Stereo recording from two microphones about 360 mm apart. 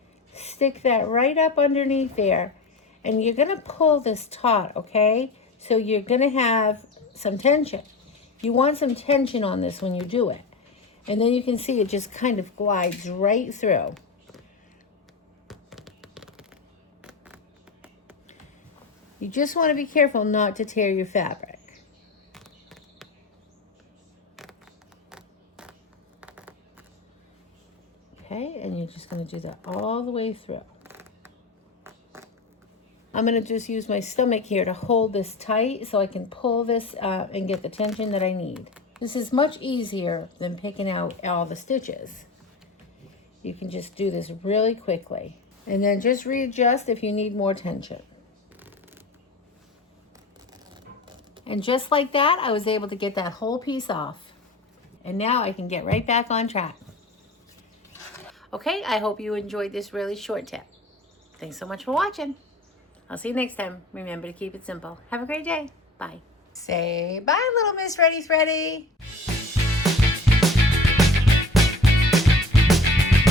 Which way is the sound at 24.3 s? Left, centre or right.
Centre.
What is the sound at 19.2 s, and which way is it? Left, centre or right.
A woman's voice, left.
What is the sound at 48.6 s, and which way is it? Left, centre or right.
Shuffling cards, centre.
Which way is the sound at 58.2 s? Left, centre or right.
Centre.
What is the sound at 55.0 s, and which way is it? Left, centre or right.
Speech, centre.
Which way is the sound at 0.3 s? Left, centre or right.
Centre.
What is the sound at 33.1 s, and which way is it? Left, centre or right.
Speech, centre.